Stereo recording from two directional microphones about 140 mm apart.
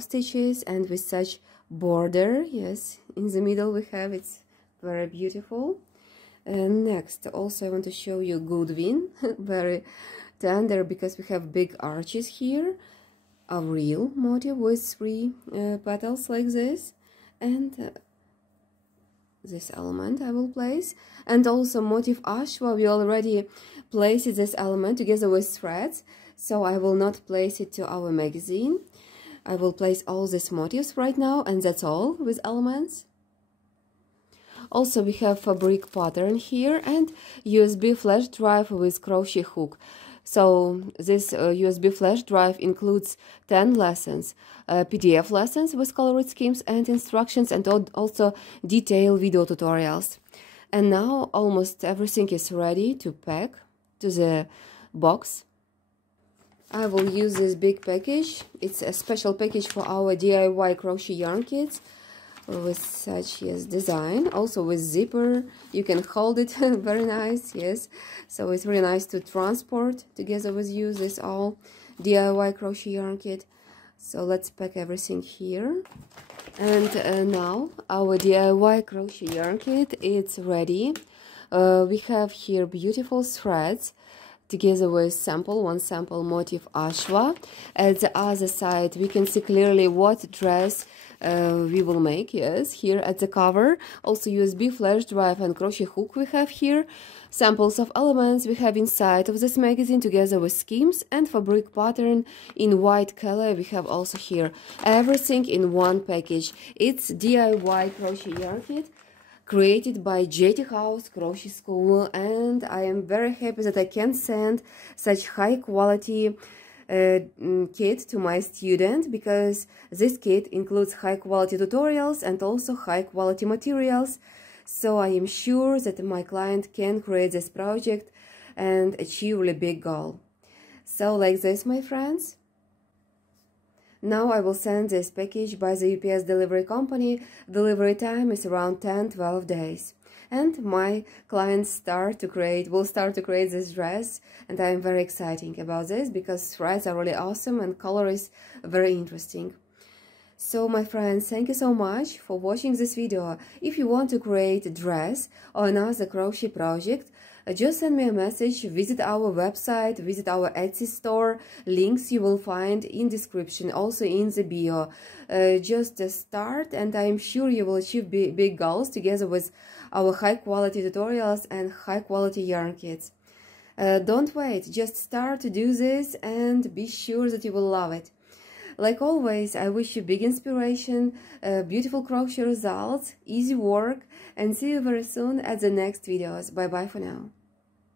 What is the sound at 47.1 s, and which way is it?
Speech, 50° left (ahead or behind).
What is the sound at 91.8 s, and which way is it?
A woman's voice, 45° left (ahead or behind).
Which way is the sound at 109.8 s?
40° left (ahead or behind).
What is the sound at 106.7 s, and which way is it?
Speech, 80° left.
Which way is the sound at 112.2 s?
45° left (ahead or behind).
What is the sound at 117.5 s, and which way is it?
Speech, 20° left (ahead or behind).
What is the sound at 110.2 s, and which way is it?
Speech, 85° left.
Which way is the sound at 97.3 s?
45° left (ahead or behind).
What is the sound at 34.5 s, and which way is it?
Speech, 40° left (ahead or behind).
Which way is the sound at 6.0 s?
35° left (ahead or behind).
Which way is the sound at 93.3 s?
75° left (ahead or behind).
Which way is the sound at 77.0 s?
65° left (ahead or behind).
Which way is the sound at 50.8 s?
55° left (ahead or behind).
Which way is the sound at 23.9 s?
40° left (ahead or behind).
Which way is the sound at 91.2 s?
65° left (ahead or behind).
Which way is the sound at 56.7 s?
30° left (ahead or behind).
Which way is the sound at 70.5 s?
25° left (ahead or behind).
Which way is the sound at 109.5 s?
55° left (ahead or behind).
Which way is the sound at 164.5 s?
25° left (ahead or behind).